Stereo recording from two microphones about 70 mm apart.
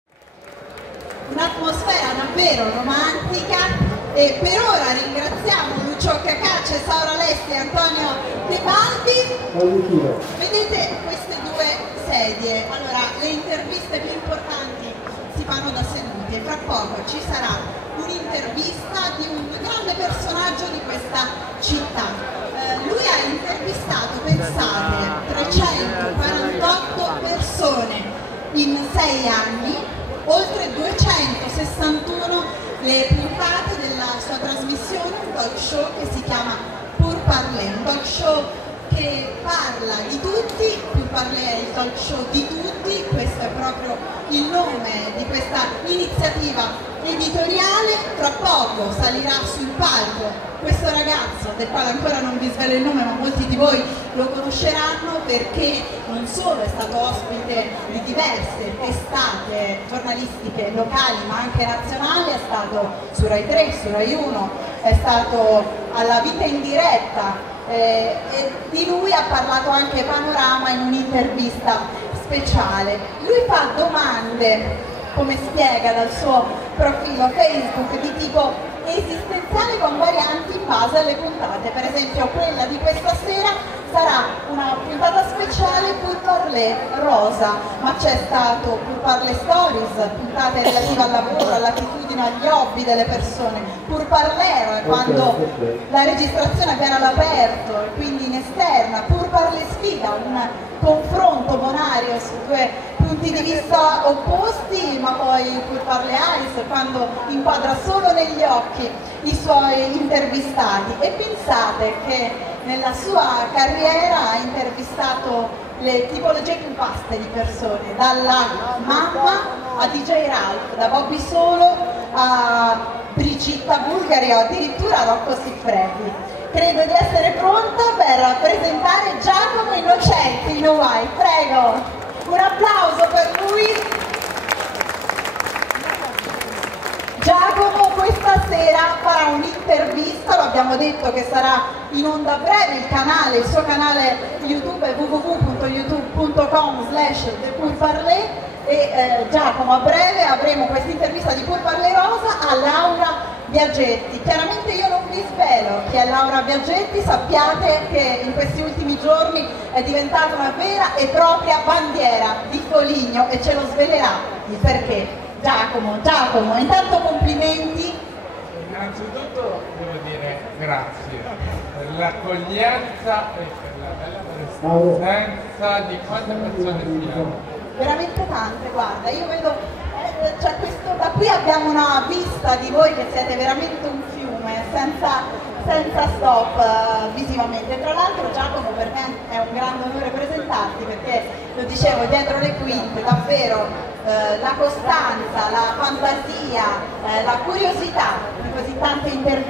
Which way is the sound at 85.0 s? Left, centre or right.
Left.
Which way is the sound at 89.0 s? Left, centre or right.
Left.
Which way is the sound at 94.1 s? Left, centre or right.
Left.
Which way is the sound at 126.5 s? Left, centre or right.
Left.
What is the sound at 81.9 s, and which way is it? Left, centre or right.
A woman's voice, left.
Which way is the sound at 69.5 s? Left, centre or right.
Left.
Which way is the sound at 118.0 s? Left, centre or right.
Left.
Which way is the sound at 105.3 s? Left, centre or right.
Left.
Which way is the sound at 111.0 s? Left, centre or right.
Left.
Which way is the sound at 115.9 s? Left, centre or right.
Left.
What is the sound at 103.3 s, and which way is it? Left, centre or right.
Speech, left.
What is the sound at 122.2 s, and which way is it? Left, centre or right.
A woman's voice, left.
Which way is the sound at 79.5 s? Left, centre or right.
Left.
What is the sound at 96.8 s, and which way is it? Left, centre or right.
A woman's voice, left.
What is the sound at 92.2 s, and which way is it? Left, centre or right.
A woman's voice, left.